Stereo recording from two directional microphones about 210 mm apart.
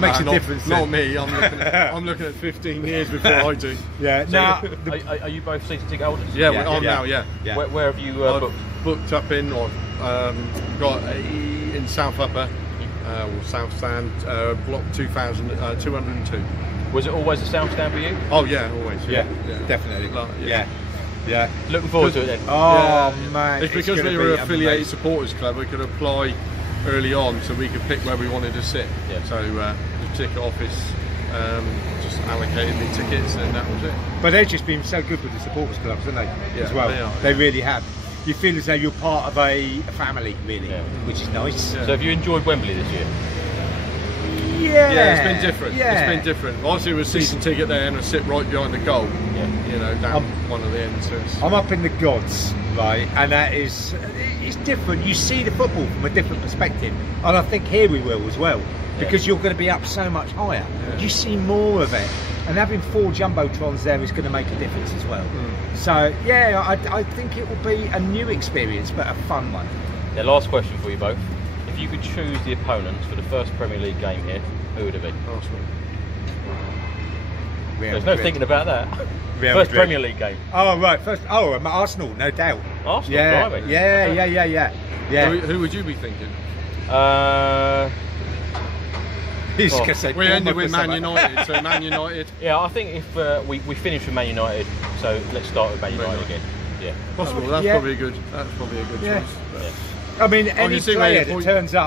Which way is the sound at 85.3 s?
5° right (ahead or behind).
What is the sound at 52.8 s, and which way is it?
Speech, 20° right (ahead or behind).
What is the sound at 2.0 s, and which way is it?
Speech, 5° right (ahead or behind).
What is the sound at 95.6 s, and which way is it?
Speech, 5° left (ahead or behind).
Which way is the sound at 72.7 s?
5° left (ahead or behind).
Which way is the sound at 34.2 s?
25° right (ahead or behind).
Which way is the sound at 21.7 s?
5° left (ahead or behind).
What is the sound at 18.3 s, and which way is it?
Speech, 5° right (ahead or behind).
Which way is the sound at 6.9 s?
5° right (ahead or behind).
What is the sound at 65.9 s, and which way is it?
Speech, 20° right (ahead or behind).